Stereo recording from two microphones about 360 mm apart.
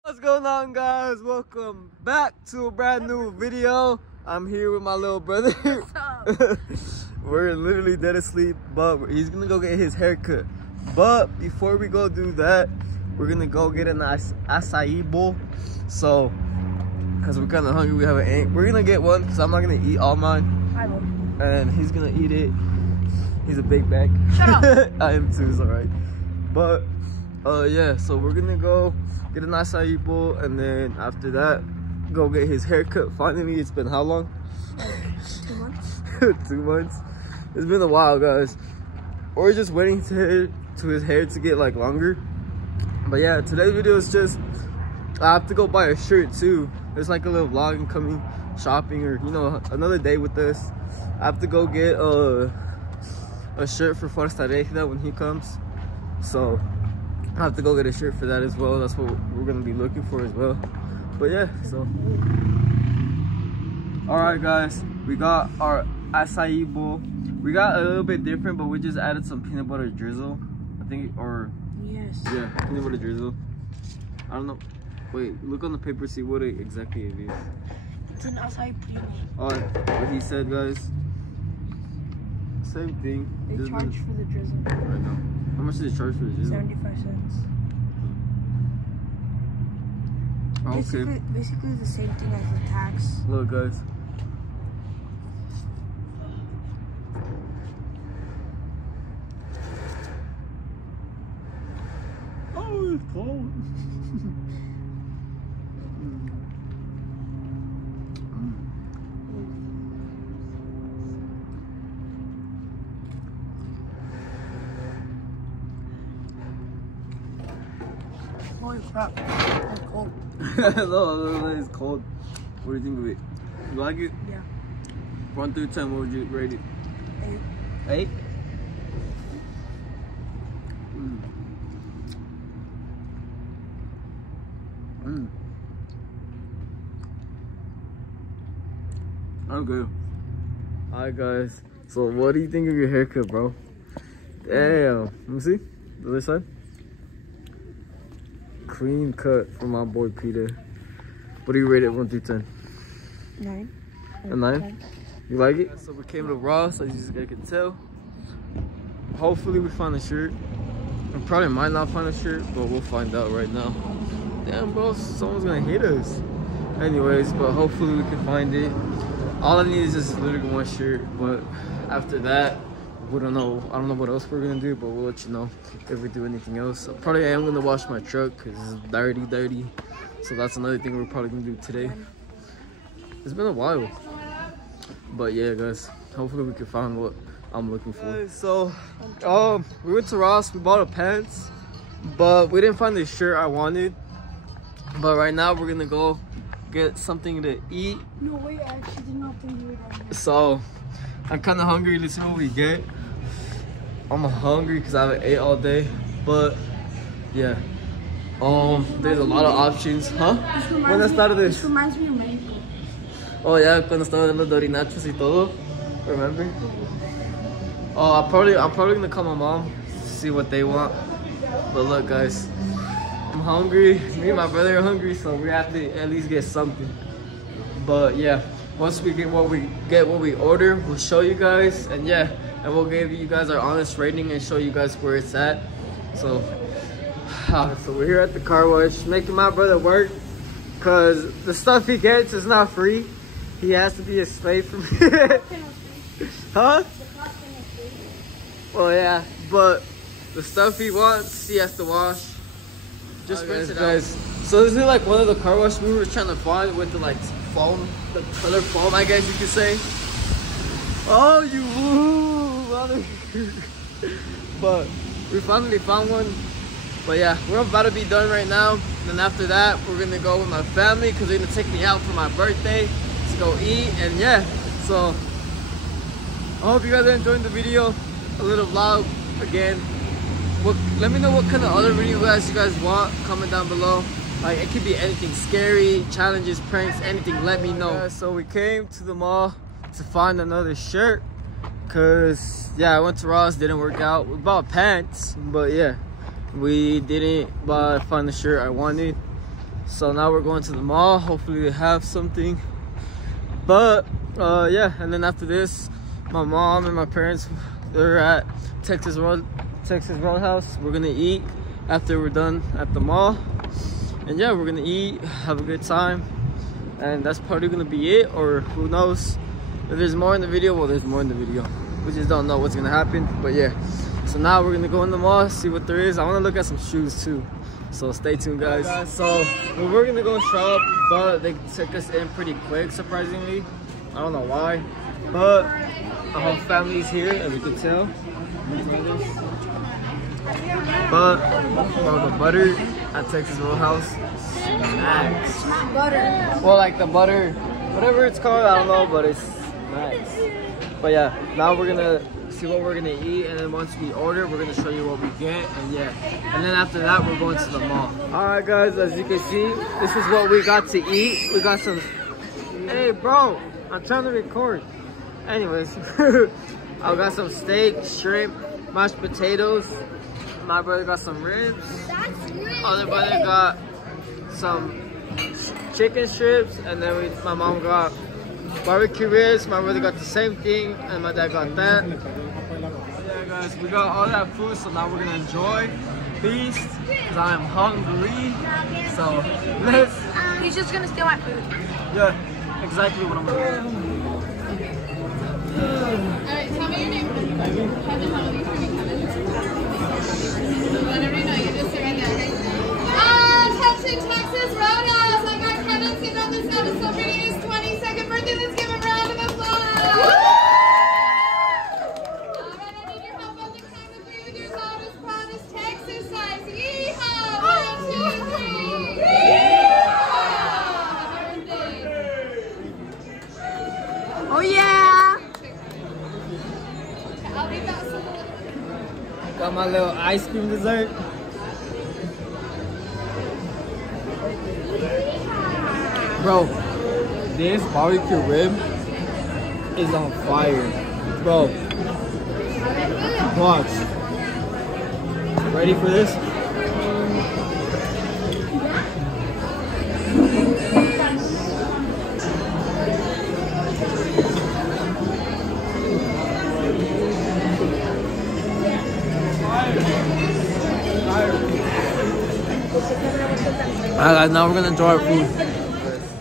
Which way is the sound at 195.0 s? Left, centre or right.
Centre.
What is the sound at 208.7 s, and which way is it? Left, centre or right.
Speech, centre.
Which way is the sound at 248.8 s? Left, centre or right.
Centre.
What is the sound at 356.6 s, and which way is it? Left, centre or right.
Speech, centre.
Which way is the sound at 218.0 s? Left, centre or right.
Centre.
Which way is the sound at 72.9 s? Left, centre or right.
Centre.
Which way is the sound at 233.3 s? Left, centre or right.
Centre.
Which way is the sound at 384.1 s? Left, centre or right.
Right.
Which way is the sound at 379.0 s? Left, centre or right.
Centre.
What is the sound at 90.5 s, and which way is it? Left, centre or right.
Speech, centre.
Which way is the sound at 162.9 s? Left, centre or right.
Right.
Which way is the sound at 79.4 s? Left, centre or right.
Centre.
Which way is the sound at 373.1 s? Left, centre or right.
Centre.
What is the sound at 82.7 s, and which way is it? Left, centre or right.
Speech, centre.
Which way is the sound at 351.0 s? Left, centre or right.
Centre.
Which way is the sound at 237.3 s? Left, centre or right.
Centre.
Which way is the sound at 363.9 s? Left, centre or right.
Centre.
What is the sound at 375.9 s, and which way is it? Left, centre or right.
Speech, centre.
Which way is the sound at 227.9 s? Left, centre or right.
Centre.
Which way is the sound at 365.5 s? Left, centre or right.
Centre.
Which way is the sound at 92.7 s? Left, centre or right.
Centre.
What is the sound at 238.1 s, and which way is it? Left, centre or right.
Speech, left.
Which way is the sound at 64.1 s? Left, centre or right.
Centre.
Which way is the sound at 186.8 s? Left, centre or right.
Right.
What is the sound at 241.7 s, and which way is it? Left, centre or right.
Speech, centre.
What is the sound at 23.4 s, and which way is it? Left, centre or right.
Speech, centre.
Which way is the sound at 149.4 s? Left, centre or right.
Left.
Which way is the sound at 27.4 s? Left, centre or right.
Centre.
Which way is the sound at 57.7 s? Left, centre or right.
Centre.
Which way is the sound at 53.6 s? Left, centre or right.
Centre.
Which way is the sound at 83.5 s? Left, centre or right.
Centre.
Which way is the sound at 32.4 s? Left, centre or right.
Centre.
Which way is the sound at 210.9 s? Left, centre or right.
Centre.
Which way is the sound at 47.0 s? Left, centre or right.
Centre.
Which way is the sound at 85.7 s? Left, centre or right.
Centre.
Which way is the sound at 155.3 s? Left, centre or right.
Centre.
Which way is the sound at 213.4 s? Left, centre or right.
Centre.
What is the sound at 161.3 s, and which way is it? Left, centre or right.
Speech, centre.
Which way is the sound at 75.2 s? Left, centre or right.
Centre.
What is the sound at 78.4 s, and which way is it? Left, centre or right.
Speech, right.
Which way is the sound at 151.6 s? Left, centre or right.
Left.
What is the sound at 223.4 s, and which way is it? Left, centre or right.
A man's voice, centre.